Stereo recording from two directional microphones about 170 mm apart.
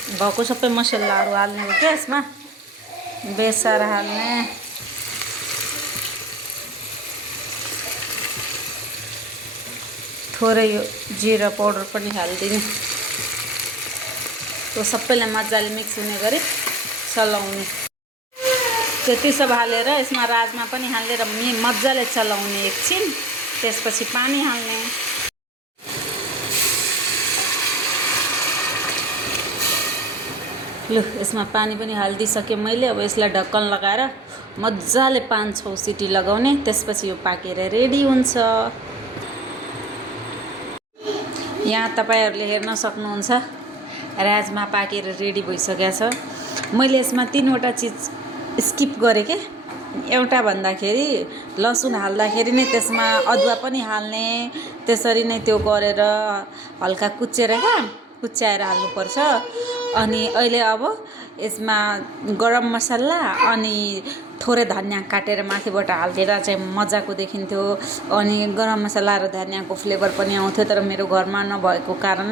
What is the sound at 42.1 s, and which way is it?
A woman's voice, 25° right (ahead or behind).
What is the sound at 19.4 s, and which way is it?
A woman's voice, 15° right (ahead or behind).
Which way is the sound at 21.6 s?
10° right (ahead or behind).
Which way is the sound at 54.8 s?
20° right (ahead or behind).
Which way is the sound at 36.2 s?
20° right (ahead or behind).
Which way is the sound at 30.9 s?
20° right (ahead or behind).